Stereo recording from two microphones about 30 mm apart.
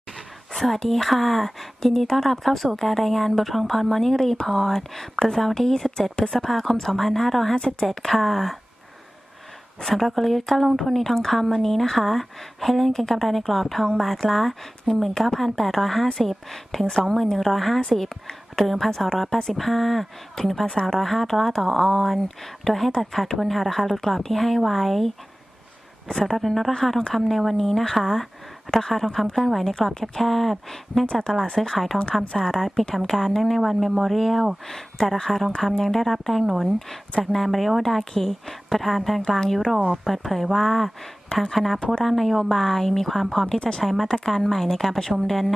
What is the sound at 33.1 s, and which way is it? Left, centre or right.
Speech, right.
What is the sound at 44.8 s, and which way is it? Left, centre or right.
A woman's voice, centre.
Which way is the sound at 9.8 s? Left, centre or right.
Centre.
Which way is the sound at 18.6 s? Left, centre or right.
Centre.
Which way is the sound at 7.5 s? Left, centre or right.
Left.